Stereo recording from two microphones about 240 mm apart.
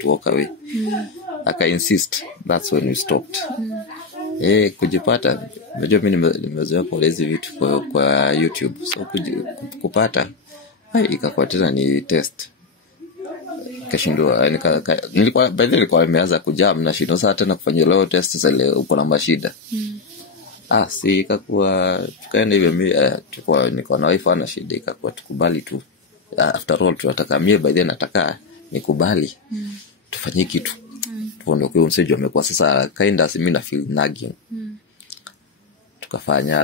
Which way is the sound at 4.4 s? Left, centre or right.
Left.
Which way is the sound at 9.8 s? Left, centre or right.
Left.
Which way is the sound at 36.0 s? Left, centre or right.
Left.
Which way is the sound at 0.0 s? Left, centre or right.
Left.